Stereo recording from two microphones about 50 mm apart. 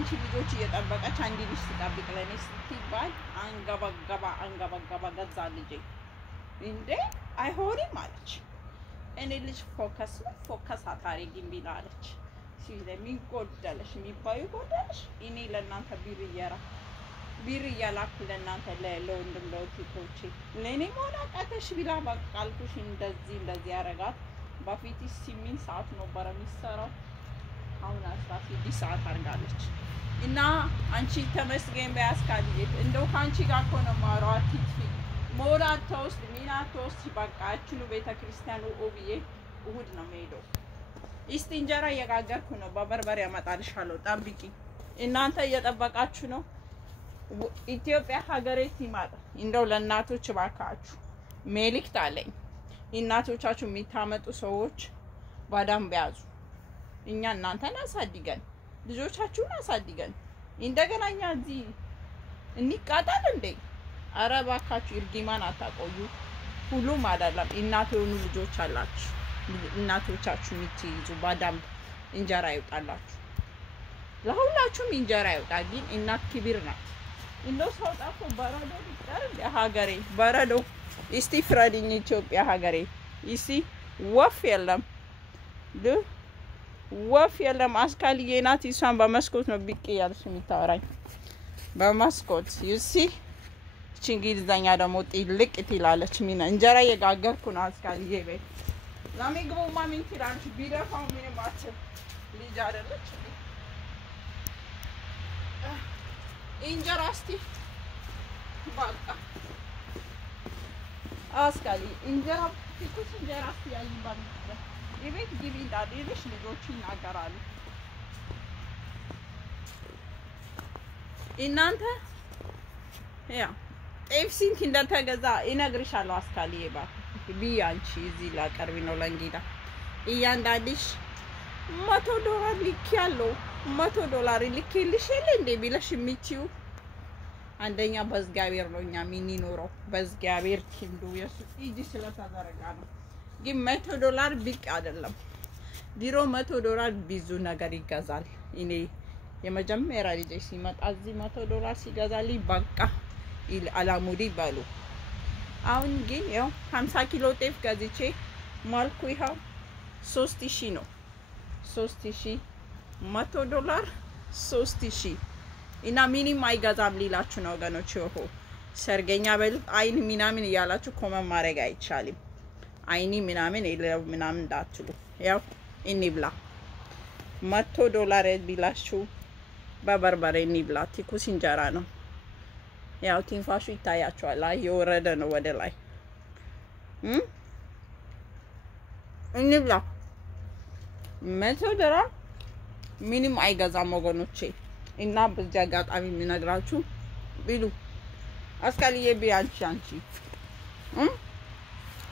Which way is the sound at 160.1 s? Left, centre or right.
Left.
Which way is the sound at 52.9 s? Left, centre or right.
Centre.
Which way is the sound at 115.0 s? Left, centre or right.
Centre.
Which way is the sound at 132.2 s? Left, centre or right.
Centre.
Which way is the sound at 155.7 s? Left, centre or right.
Left.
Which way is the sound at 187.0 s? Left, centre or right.
Left.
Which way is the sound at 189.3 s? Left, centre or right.
Left.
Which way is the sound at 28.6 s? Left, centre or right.
Centre.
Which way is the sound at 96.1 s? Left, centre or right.
Left.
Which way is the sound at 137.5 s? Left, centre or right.
Left.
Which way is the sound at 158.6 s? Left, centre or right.
Centre.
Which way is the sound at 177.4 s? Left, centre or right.
Left.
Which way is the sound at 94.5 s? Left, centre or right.
Left.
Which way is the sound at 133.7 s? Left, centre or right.
Left.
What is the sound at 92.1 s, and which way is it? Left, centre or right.
Speech, left.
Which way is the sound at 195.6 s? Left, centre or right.
Left.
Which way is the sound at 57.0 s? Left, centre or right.
Left.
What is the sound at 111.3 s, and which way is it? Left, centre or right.
A woman's voice, centre.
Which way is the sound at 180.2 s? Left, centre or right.
Left.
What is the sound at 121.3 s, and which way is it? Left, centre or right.
Speech, left.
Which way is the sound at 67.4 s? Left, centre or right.
Left.